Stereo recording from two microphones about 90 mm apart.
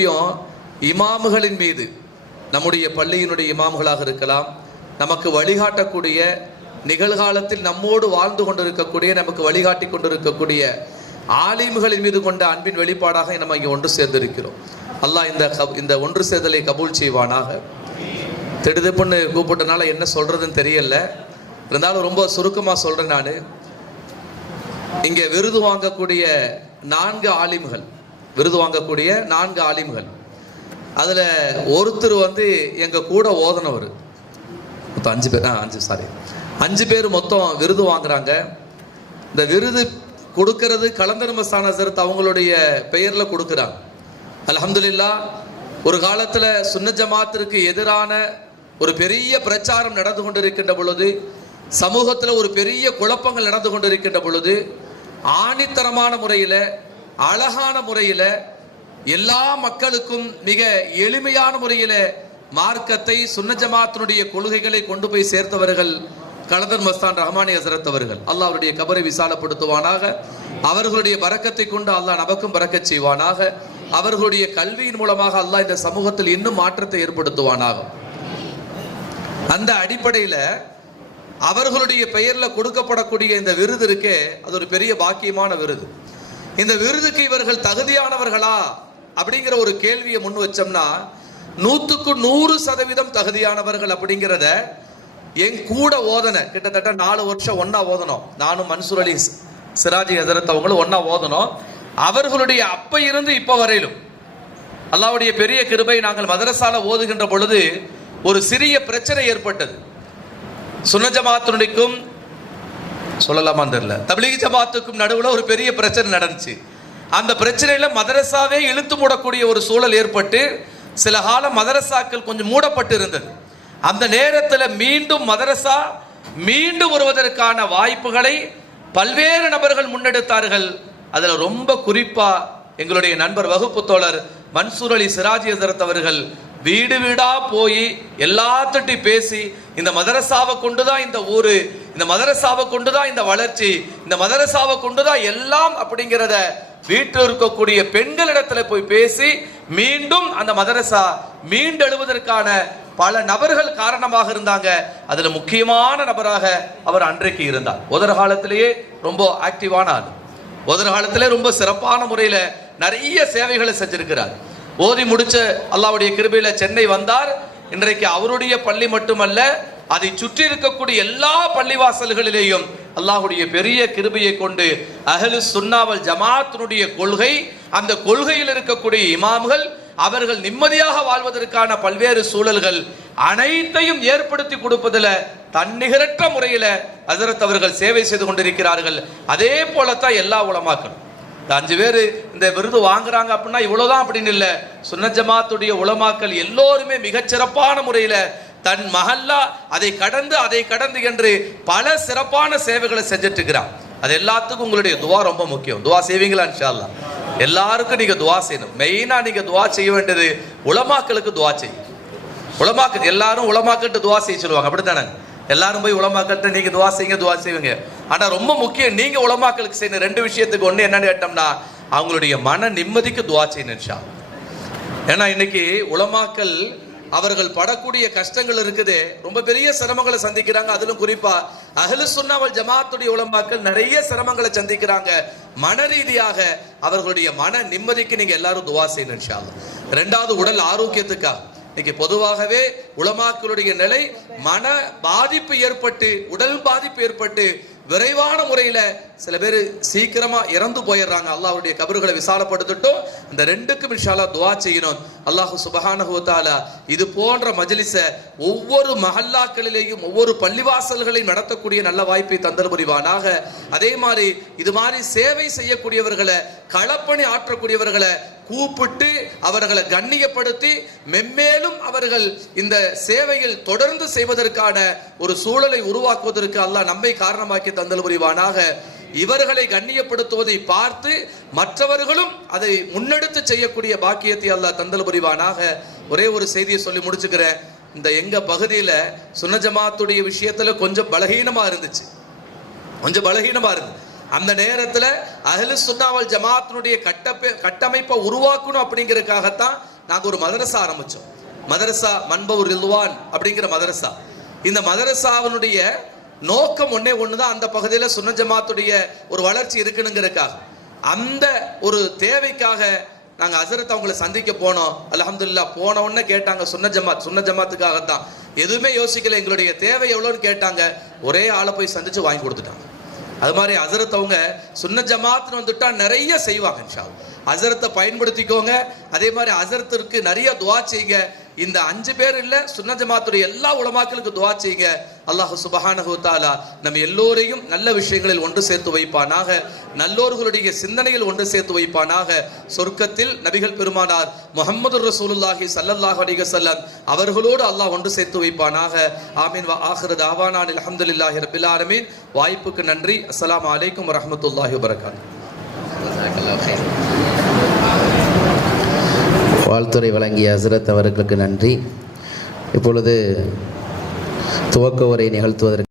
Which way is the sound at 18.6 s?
45° left (ahead or behind).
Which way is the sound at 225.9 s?
45° left (ahead or behind).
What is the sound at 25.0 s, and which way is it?
A man's voice, 45° left (ahead or behind).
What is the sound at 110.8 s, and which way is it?
A man's voice, 10° left (ahead or behind).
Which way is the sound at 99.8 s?
25° left (ahead or behind).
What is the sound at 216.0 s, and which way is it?
Speech, 20° left (ahead or behind).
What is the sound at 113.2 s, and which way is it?
A man's voice, 10° left (ahead or behind).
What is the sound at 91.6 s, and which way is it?
A man's voice, 40° left (ahead or behind).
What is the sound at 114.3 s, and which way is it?
A man's voice, 5° left (ahead or behind).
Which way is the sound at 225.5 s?
25° left (ahead or behind).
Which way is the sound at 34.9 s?
45° left (ahead or behind).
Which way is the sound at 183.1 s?
10° right (ahead or behind).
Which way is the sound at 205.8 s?
5° left (ahead or behind).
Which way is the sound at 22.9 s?
45° left (ahead or behind).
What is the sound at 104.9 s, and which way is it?
A man's voice, 15° left (ahead or behind).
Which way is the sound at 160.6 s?
10° right (ahead or behind).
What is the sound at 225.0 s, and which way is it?
A man's voice, 5° left (ahead or behind).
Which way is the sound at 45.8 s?
45° left (ahead or behind).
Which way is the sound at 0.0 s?
40° left (ahead or behind).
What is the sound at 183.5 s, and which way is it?
A man's voice, centre (ahead or behind).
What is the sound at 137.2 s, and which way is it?
A man's voice, 10° right (ahead or behind).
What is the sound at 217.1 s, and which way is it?
A man's voice, centre (ahead or behind).